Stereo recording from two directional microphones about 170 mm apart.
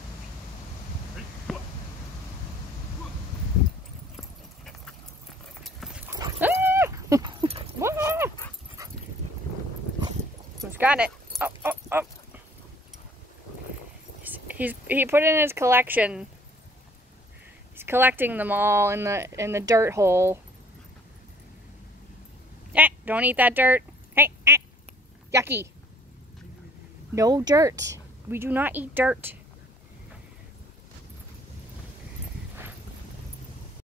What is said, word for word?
He's got it. Oh, oh, oh. He's, he's he put it in his collection. He's collecting them all in the in the dirt hole. Eh, don't eat that dirt. Hey, eh. Yucky. No dirt. We do not eat dirt.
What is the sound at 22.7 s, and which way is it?
Speech, 10° right (ahead or behind).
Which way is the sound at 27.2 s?
20° right (ahead or behind).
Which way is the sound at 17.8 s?
15° right (ahead or behind).